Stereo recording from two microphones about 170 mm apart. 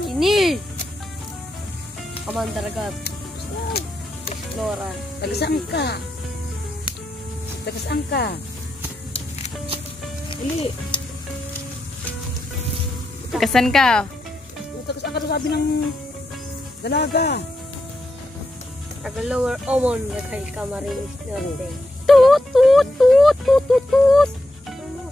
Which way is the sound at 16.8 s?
70° left (ahead or behind).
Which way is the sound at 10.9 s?
5° left (ahead or behind).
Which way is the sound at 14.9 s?
80° left.